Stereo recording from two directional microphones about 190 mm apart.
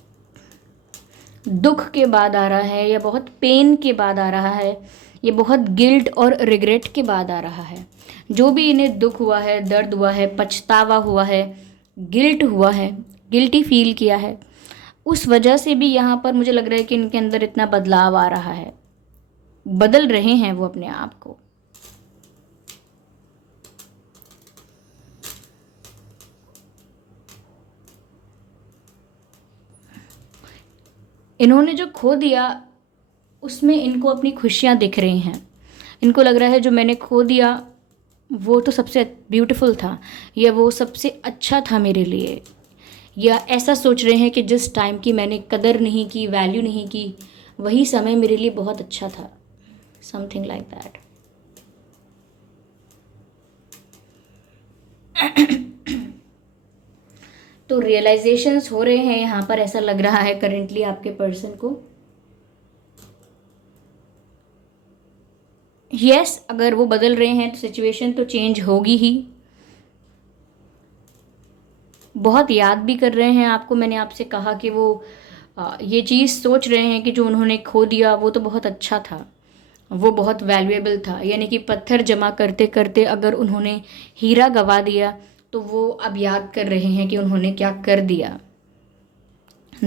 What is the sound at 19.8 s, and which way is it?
A woman's voice, 55° right (ahead or behind).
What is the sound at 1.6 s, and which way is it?
A woman's voice, 55° right (ahead or behind).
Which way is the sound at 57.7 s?
55° right (ahead or behind).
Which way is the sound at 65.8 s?
50° right (ahead or behind).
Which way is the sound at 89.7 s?
50° right (ahead or behind).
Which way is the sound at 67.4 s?
30° right (ahead or behind).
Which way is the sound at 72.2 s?
50° right (ahead or behind).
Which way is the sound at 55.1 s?
40° right (ahead or behind).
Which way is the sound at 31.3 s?
55° right (ahead or behind).